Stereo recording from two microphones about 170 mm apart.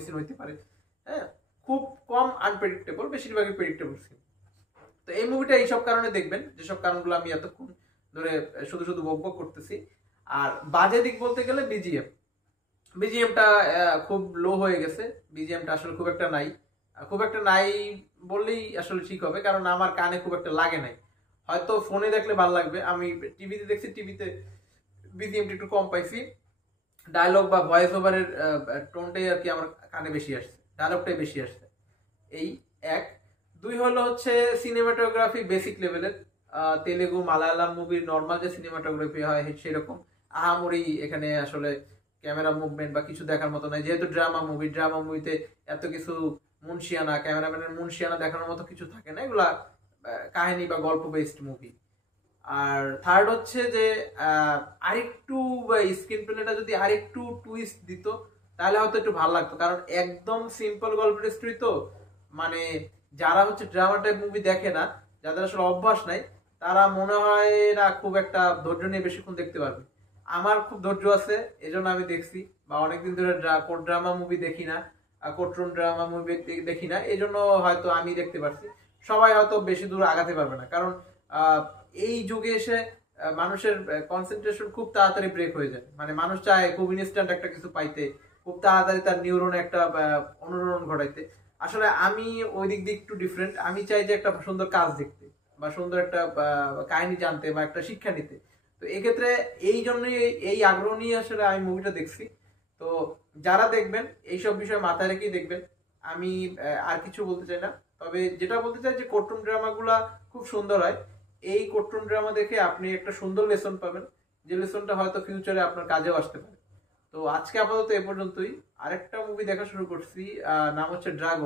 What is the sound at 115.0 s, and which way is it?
A man's voice, 10° left (ahead or behind).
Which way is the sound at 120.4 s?
10° left (ahead or behind).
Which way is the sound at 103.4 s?
10° left (ahead or behind).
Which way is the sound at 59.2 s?
5° left (ahead or behind).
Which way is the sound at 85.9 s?
5° left (ahead or behind).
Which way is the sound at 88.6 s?
10° left (ahead or behind).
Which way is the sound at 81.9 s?
10° left (ahead or behind).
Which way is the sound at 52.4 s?
10° left (ahead or behind).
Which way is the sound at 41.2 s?
10° left (ahead or behind).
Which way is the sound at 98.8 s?
5° left (ahead or behind).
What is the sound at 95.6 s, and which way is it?
Speech, 5° left (ahead or behind).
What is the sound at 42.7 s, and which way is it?
Speech, 5° left (ahead or behind).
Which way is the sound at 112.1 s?
10° left (ahead or behind).